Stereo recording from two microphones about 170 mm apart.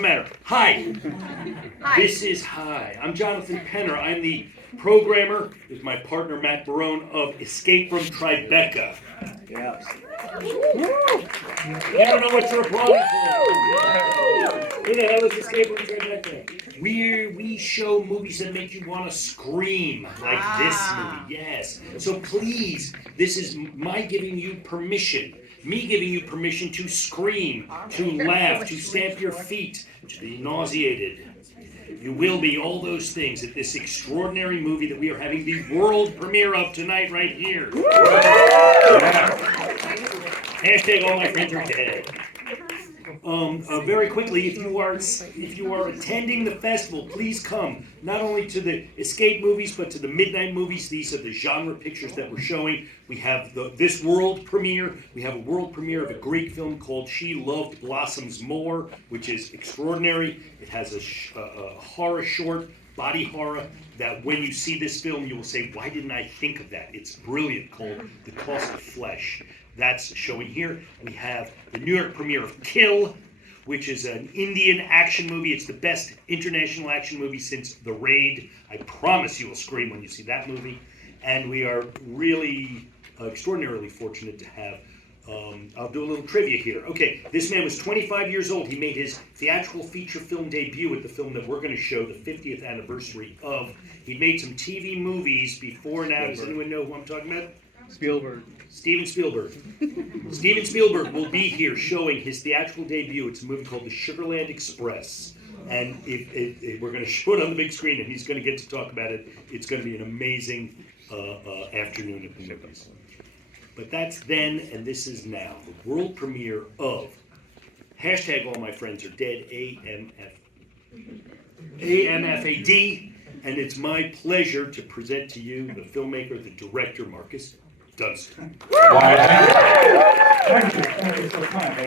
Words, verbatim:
Matter. Hi. Hi. This is Hi. I'm Jonathan Penner. I'm the programmer. This is my partner Matt Barone of Escape from Tribeca. Yes. I don't know what you're applauding for. Who the hell is Escape from Tribeca? We we show movies that make you want to scream, like ah. this movie. Yes. So please, this is my giving you permission. Me giving you permission to scream, to laugh, to stamp your feet, to be nauseated. You will be all those things at this extraordinary movie that we are having the world premiere of tonight right here. Yeah. Hashtag all my friends are dead. Um, uh, very quickly, if you are if you are attending the festival, please come not only to the escape movies but to the midnight movies. These are the genre pictures that we're showing. We have the this world premiere. We have a world premiere of a Greek film called She Loved Blossoms More, which is extraordinary. It has a, sh- a, a horror short, body horror, that when you see this film, you will say, "Why didn't I think of that?" It's brilliant, called The Cost of Flesh. That's showing here. We have the New York premiere of Kill, which is an Indian action movie. It's the best international action movie since The Raid. I promise you will scream when you see that movie. And we are really uh, extraordinarily fortunate to have, um, I'll do a little trivia here. Okay, this man was twenty-five years old. He made his theatrical feature film debut at the film that we're going to show, the fiftieth anniversary of. He made some T V movies before now. Does anyone know who I'm talking about? Spielberg. Steven Spielberg. Steven Spielberg will be here showing his theatrical debut. It's a movie called The Sugarland Express. And if, if, if we're going to show it on the big screen and he's going to get to talk about it, it's going to be an amazing uh, uh, afternoon at the movies. But that's then and this is now. The world premiere of hashtag All My Friends Are Dead, A M F. A M F A D. And it's my pleasure to present to you the filmmaker, the director, Marcus Dunstan. Thank you. Thank you so kind.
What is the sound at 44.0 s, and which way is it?
Speech, 20° left (ahead or behind).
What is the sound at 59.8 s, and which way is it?
A man's voice, 15° left (ahead or behind).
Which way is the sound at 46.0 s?
15° left (ahead or behind).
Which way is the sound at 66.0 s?
10° left (ahead or behind).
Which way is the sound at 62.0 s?
20° left (ahead or behind).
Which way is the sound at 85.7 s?
15° left (ahead or behind).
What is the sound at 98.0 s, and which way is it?
Speech, 65° left (ahead or behind).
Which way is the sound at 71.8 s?
10° left (ahead or behind).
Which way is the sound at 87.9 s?
15° left (ahead or behind).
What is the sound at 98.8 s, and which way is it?
A man's voice, 15° left (ahead or behind).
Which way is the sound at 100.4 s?
15° left (ahead or behind).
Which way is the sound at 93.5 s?
15° left (ahead or behind).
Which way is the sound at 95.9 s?
15° left (ahead or behind).